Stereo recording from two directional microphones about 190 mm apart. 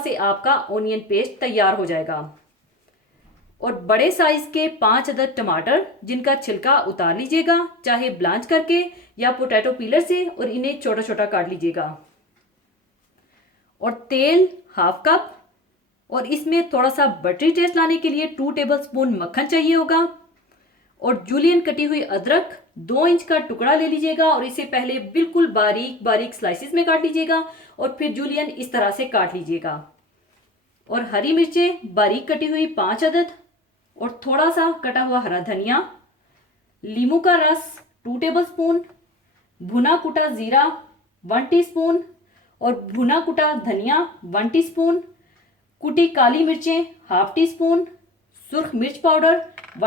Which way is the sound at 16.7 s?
50° left (ahead or behind).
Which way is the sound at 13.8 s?
55° left (ahead or behind).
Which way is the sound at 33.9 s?
45° left (ahead or behind).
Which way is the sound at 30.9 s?
50° left (ahead or behind).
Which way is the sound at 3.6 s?
55° left (ahead or behind).